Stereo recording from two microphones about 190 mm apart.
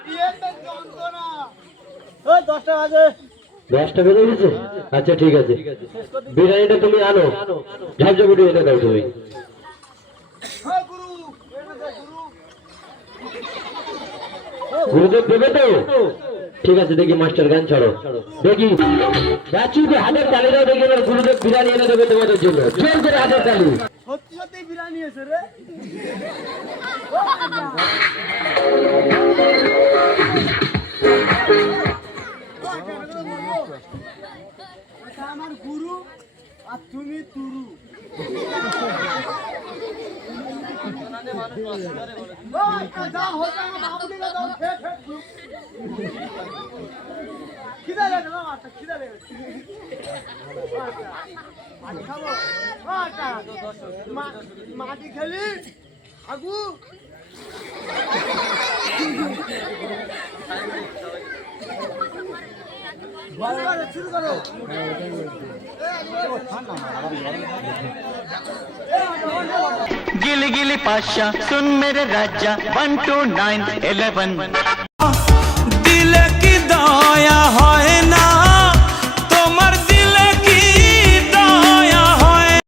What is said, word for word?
দশটা বাজে দশটা বেজে গেছে। আচ্ছা ঠিক আছে, বিরিয়ানিটা তুমি আনো, ঝাপঝাপুটি এনে দাও তুমি। গুরুদেব দেবে তো? ঠিক আছে, দেখি মাস্টার গান ছাড়ো, দেখি রাচুকে হাতের তালি দাও, দেখি এবার গুরুদেব বিরিয়ানি এনে দেবে তোমাদের জন্য। জোর করে হাতের তালি। সত্যি সত্যি বিরিয়ানি এসে রে। আমার গুরু আর তুমি তুরু। মাটি খেলি আগু শুরু করো। गिली गिली पाशा सुन मेरे राजा वन टू नाइन इलेवन। दिले की दया है ना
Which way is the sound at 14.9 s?
5° right (ahead or behind).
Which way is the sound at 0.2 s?
Centre (ahead or behind).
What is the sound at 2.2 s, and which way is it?
A man's voice, 30° right (ahead or behind).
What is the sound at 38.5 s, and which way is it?
Chatter, 5° right (ahead or behind).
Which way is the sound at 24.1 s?
5° left (ahead or behind).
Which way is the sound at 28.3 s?
60° left (ahead or behind).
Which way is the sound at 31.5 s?
10° left (ahead or behind).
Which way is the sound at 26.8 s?
5° right (ahead or behind).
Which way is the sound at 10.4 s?
65° right (ahead or behind).